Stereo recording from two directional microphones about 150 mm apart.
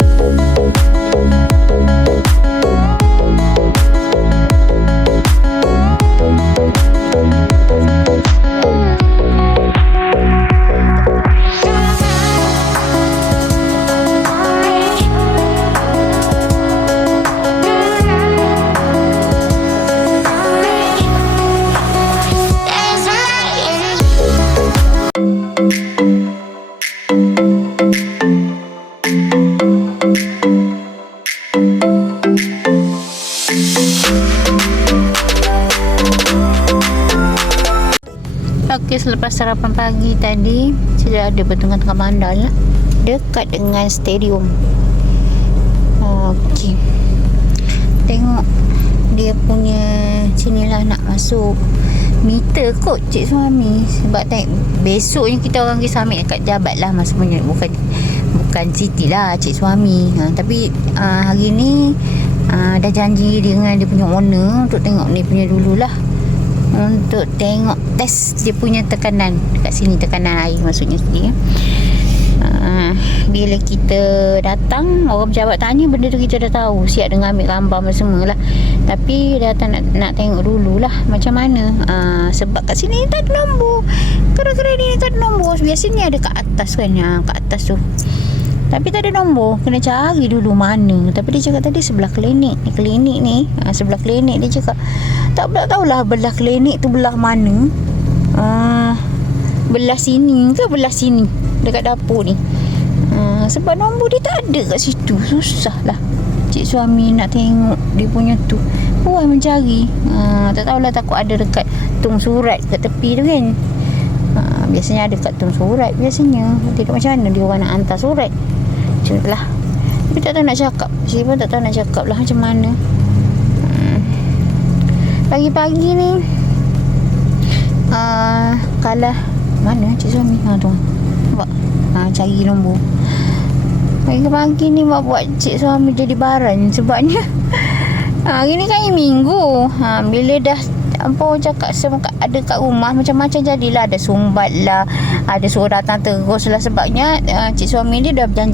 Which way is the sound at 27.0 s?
Centre (ahead or behind).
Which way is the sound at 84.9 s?
55° left (ahead or behind).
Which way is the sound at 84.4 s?
55° left (ahead or behind).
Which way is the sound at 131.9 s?
50° left (ahead or behind).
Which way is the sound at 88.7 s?
40° left (ahead or behind).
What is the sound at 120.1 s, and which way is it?
Speech, 25° left (ahead or behind).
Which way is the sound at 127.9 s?
25° left (ahead or behind).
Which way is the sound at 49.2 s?
40° left (ahead or behind).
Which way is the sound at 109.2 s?
30° left (ahead or behind).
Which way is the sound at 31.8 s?
Centre (ahead or behind).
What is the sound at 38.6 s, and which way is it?
Speech, 20° left (ahead or behind).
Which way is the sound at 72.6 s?
40° left (ahead or behind).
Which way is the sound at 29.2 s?
Centre (ahead or behind).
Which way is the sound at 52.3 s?
15° left (ahead or behind).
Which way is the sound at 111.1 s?
10° left (ahead or behind).